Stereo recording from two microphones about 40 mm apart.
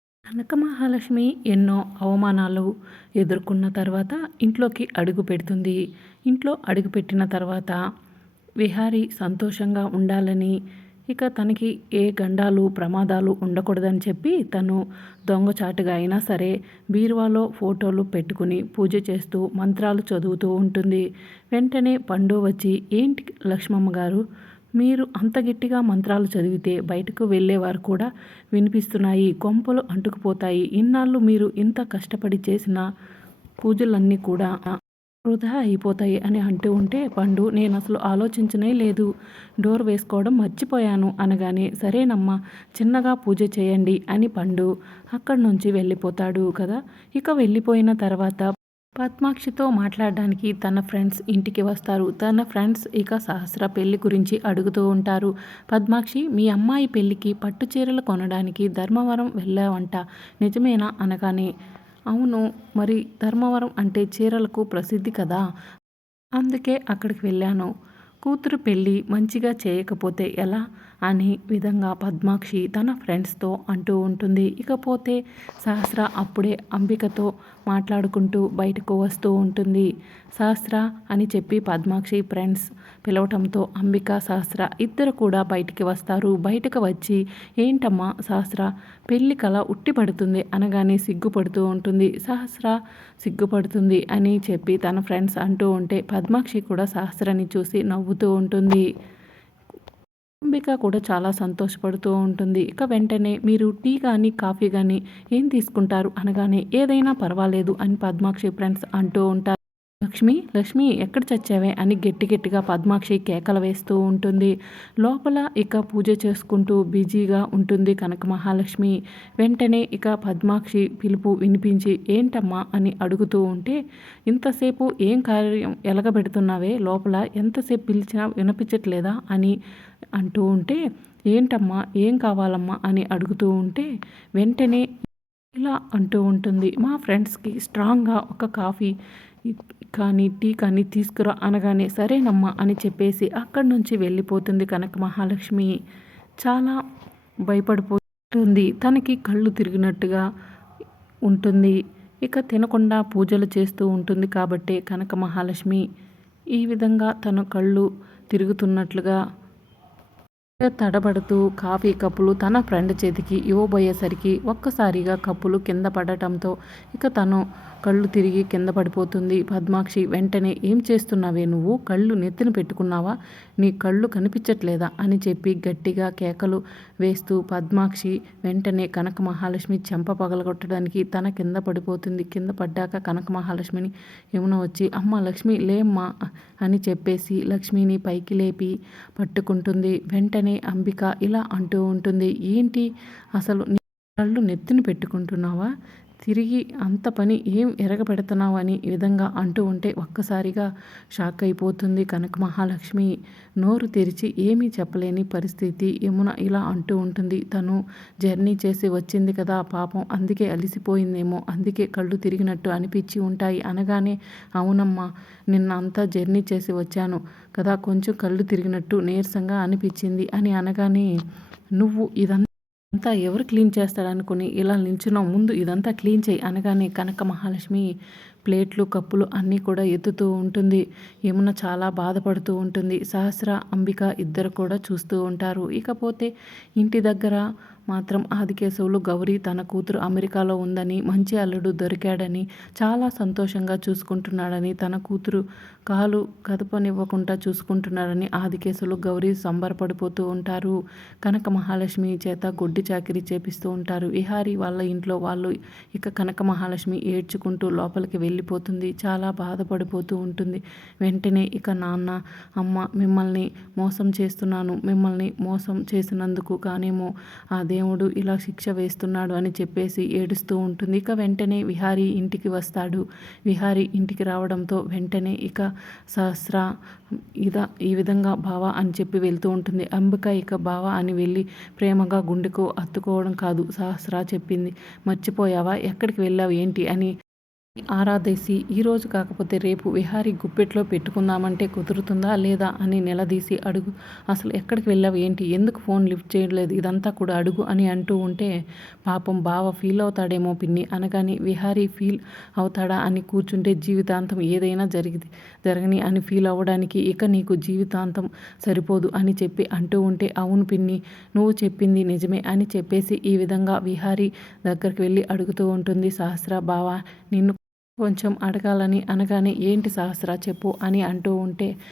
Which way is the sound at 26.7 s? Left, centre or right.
Centre.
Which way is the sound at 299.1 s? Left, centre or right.
Centre.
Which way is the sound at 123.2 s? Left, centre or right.
Centre.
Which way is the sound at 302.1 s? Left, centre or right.
Centre.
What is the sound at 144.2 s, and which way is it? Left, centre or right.
Speech, right.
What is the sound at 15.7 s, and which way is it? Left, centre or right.
A woman's voice, centre.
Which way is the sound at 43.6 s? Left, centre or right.
Centre.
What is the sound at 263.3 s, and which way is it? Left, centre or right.
Speech, centre.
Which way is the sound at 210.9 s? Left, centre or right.
Centre.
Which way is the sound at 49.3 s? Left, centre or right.
Centre.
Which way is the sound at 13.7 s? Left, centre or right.
Right.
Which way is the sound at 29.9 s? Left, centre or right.
Right.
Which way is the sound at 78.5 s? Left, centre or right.
Centre.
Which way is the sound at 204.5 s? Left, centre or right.
Centre.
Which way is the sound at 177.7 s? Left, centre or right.
Centre.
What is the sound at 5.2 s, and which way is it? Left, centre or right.
A woman's voice, right.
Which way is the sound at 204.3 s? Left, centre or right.
Centre.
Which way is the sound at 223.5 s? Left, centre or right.
Centre.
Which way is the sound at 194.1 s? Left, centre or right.
Centre.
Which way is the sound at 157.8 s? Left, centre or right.
Centre.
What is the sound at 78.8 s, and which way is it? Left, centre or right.
A woman's voice, centre.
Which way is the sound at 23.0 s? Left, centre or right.
Centre.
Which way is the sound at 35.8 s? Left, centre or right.
Centre.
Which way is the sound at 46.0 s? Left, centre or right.
Centre.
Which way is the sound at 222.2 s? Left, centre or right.
Centre.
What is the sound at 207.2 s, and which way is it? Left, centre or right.
A woman's voice, centre.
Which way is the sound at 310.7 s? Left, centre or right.
Centre.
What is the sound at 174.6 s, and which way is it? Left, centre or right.
A woman's voice, centre.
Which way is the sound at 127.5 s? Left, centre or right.
Centre.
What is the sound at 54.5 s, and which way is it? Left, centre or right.
Speech, centre.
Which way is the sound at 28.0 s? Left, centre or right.
Centre.